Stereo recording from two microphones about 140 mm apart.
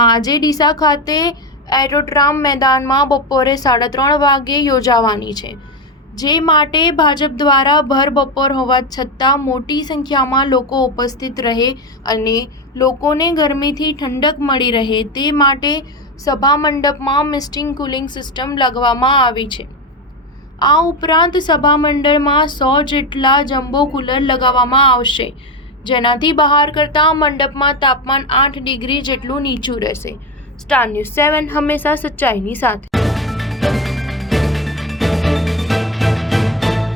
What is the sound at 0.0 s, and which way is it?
A woman's voice, 30° left (ahead or behind).